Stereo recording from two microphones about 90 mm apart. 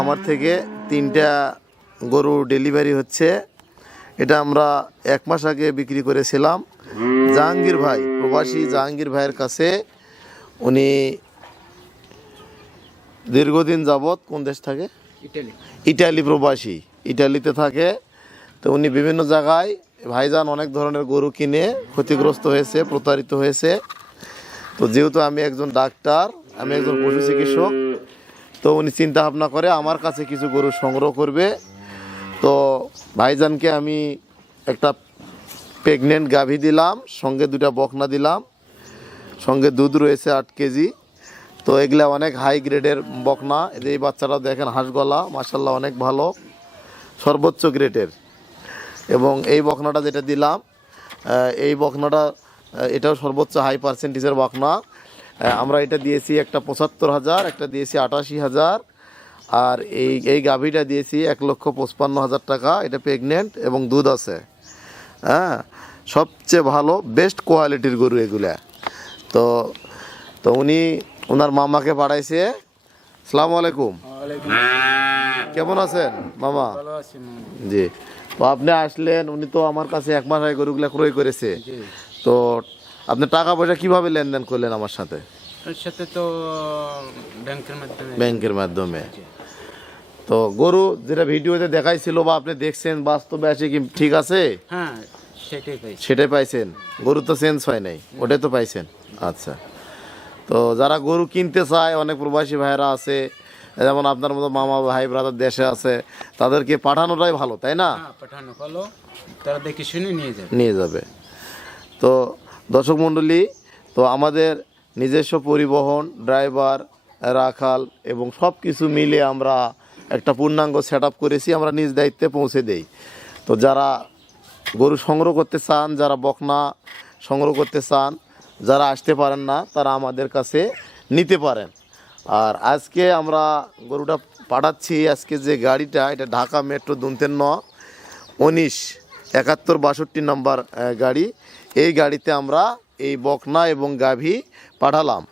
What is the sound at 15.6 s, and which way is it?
A man's voice, 5° left (ahead or behind).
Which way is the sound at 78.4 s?
15° left (ahead or behind).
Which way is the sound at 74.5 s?
25° left (ahead or behind).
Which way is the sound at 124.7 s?
15° left (ahead or behind).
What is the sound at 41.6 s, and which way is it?
A man's voice, 5° left (ahead or behind).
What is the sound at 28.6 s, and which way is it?
A man's voice, 15° left (ahead or behind).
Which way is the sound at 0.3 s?
5° left (ahead or behind).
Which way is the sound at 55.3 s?
20° left (ahead or behind).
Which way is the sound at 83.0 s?
5° left (ahead or behind).